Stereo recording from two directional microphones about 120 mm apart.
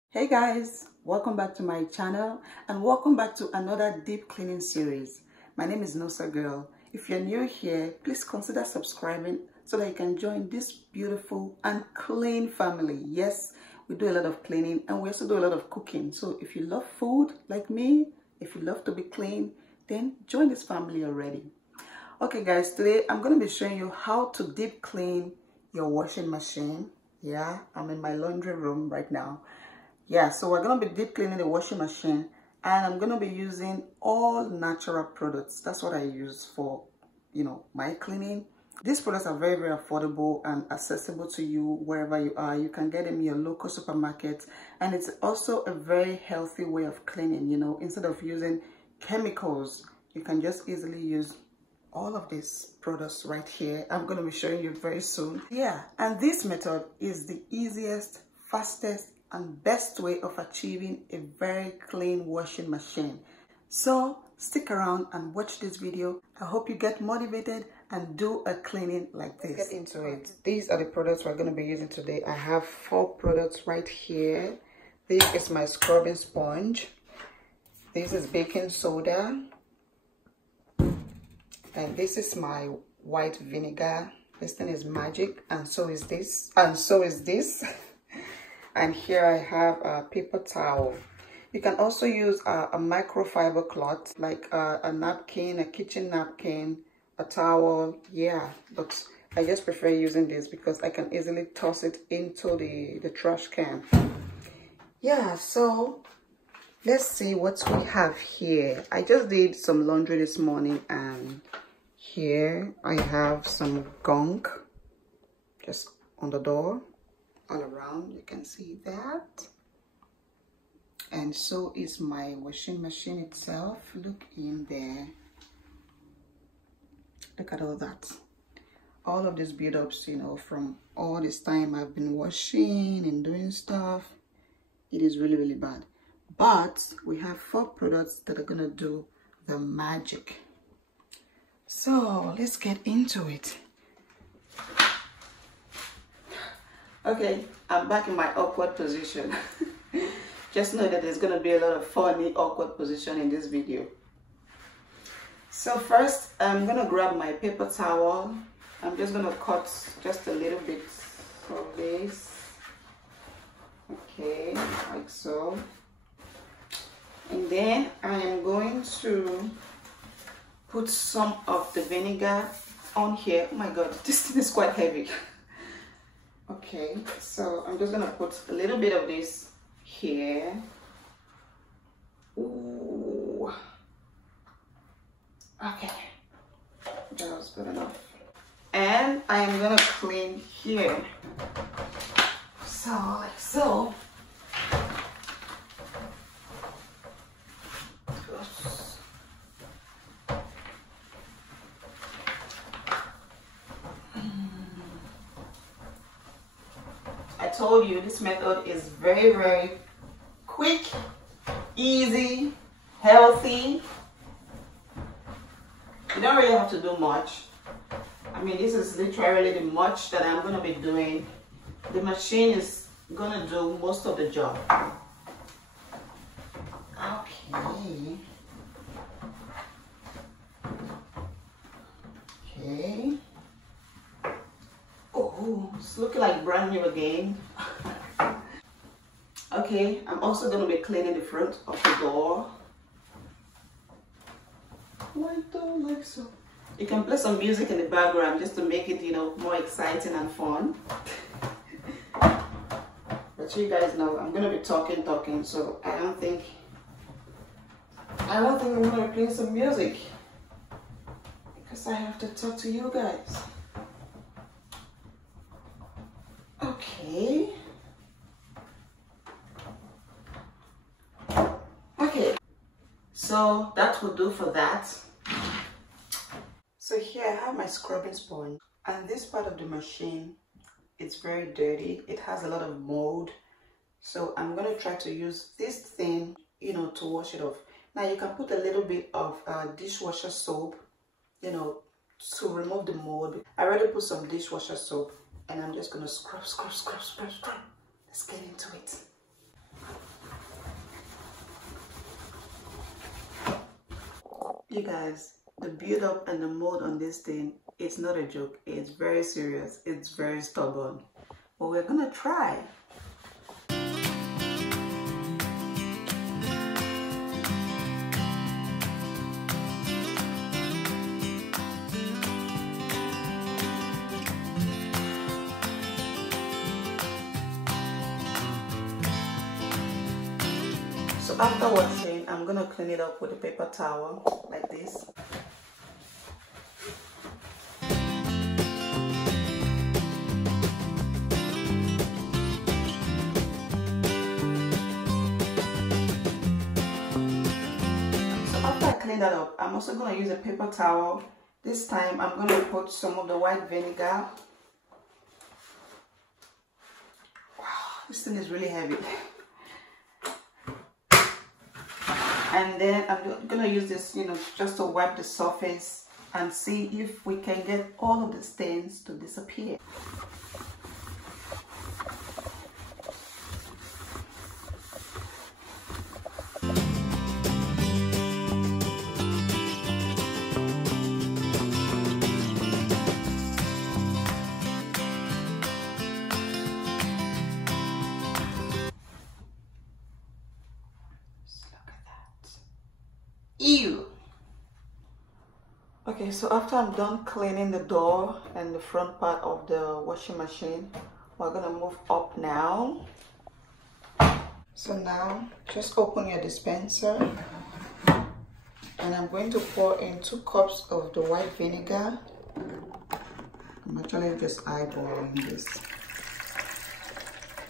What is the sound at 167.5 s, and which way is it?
Speech, centre (ahead or behind).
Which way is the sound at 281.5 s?
25° right (ahead or behind).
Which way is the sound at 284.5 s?
30° right (ahead or behind).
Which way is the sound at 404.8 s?
40° right (ahead or behind).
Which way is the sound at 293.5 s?
35° right (ahead or behind).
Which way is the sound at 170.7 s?
Centre (ahead or behind).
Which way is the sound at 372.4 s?
Centre (ahead or behind).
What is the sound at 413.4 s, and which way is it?
Speech, 25° right (ahead or behind).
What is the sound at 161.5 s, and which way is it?
Speech, 10° right (ahead or behind).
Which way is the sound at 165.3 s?
5° left (ahead or behind).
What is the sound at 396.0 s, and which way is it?
Speech, centre (ahead or behind).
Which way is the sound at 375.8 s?
Centre (ahead or behind).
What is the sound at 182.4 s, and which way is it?
Speech, centre (ahead or behind).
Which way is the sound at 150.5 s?
5° right (ahead or behind).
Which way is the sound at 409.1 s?
35° right (ahead or behind).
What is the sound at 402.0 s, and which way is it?
Speech, centre (ahead or behind).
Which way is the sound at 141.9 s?
15° right (ahead or behind).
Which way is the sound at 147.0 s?
5° right (ahead or behind).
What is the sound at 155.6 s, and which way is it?
Speech, 5° right (ahead or behind).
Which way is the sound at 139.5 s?
15° right (ahead or behind).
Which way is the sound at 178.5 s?
Centre (ahead or behind).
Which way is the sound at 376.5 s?
Centre (ahead or behind).